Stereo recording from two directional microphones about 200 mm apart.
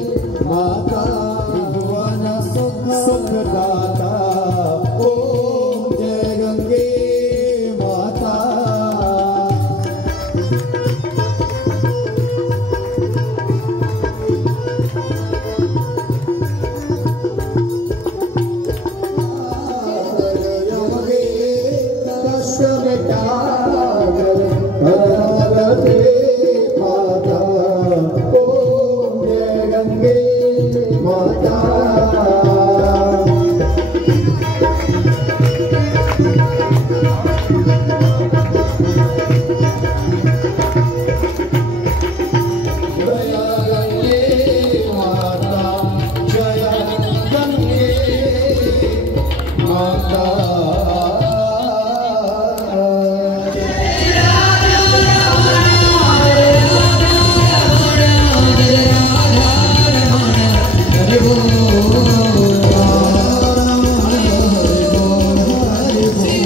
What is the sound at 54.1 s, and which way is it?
Music, 30° left (ahead or behind).